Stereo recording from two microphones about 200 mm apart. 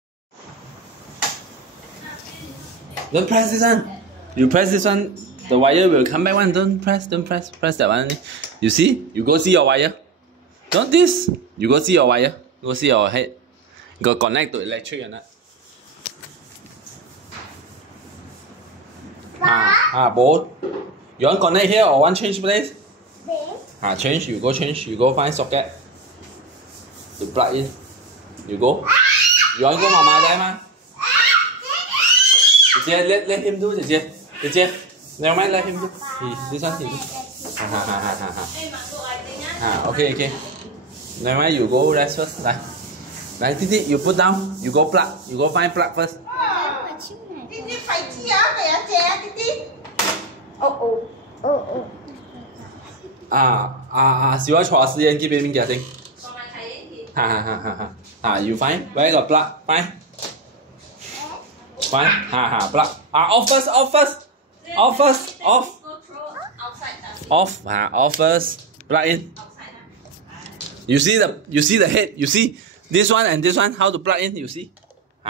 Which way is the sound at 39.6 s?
45° right (ahead or behind).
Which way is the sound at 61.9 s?
30° right (ahead or behind).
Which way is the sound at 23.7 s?
35° right (ahead or behind).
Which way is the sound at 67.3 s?
35° right (ahead or behind).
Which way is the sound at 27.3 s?
30° right (ahead or behind).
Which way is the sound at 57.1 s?
45° right (ahead or behind).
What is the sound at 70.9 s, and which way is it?
Speech, 65° right (ahead or behind).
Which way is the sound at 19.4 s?
25° right (ahead or behind).